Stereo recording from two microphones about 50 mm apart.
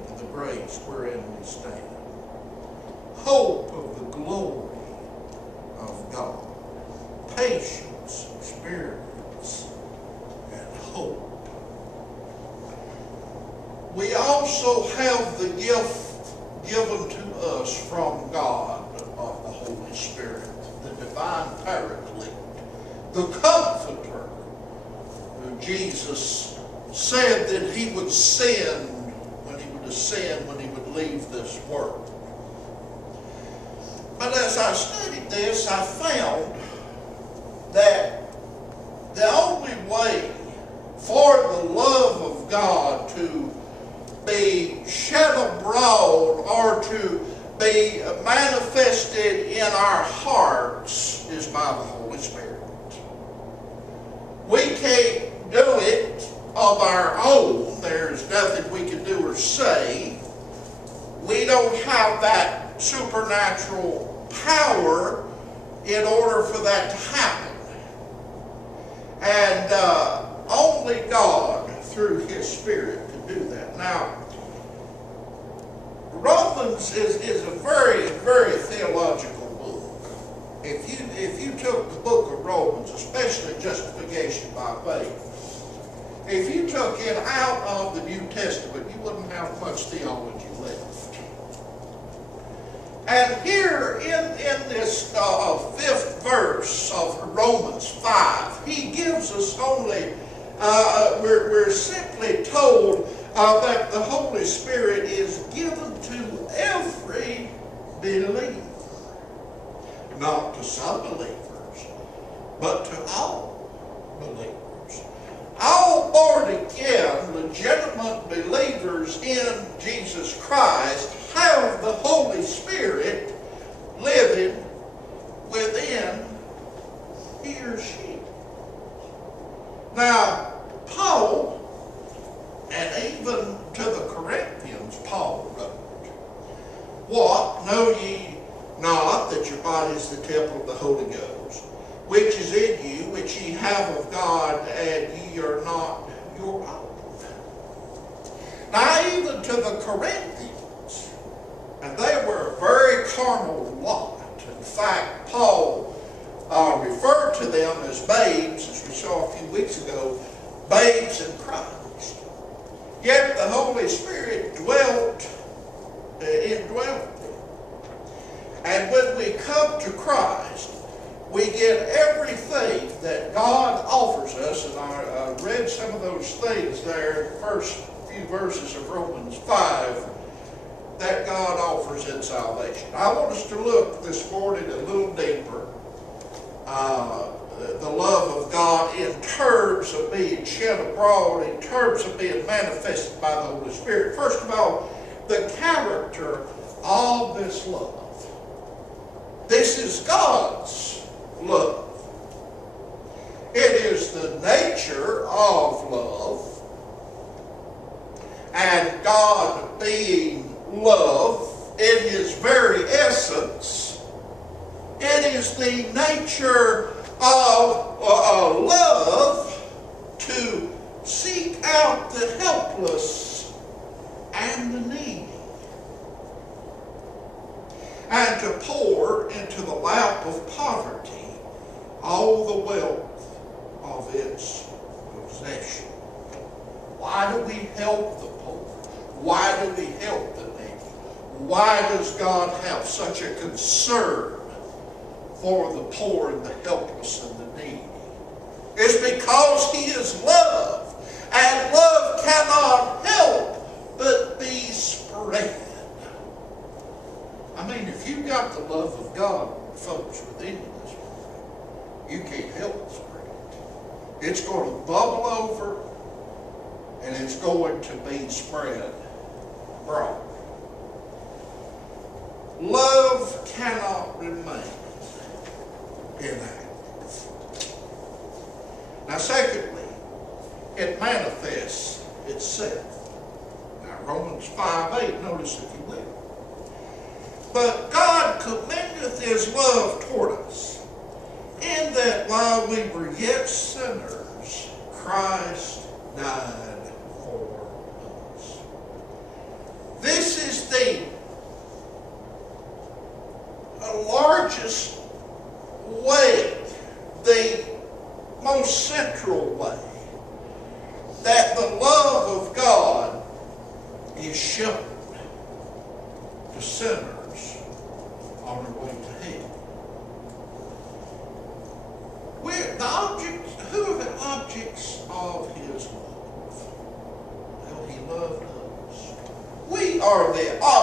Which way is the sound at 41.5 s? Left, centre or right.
Centre.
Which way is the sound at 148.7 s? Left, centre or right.
Centre.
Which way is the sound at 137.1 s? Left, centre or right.
Centre.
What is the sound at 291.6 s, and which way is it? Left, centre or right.
A man's voice, centre.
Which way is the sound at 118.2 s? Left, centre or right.
Centre.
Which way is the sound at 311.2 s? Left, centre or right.
Centre.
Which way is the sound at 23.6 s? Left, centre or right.
Centre.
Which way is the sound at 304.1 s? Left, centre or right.
Centre.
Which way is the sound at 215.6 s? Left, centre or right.
Centre.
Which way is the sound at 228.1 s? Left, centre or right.
Centre.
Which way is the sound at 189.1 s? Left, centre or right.
Centre.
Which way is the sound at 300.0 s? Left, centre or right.
Centre.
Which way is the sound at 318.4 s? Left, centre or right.
Centre.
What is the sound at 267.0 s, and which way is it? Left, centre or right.
Speech, centre.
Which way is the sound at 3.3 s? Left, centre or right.
Centre.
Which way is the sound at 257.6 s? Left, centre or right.
Centre.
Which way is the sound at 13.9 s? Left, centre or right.
Centre.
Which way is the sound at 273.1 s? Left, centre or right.
Centre.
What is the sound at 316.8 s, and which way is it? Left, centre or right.
A woman's voice, centre.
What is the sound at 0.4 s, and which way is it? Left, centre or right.
Speech, centre.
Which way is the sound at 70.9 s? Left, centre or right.
Centre.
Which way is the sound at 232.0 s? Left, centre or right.
Centre.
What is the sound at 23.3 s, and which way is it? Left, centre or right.
Speech, centre.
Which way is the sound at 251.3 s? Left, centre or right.
Centre.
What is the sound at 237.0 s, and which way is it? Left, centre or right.
A man's voice, centre.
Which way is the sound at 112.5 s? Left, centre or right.
Centre.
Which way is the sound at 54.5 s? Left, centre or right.
Centre.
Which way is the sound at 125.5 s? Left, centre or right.
Centre.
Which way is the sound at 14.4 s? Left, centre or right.
Centre.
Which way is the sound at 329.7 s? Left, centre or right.
Centre.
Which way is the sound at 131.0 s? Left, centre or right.
Centre.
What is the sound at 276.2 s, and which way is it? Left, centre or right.
Speech, centre.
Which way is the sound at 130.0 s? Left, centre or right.
Centre.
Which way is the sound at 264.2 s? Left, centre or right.
Centre.